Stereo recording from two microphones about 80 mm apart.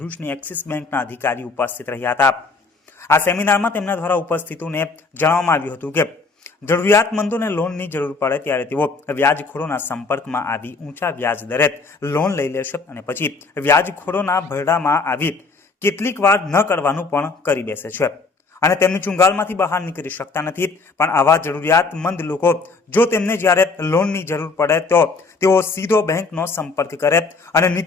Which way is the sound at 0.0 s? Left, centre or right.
Left.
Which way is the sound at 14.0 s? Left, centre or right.
Left.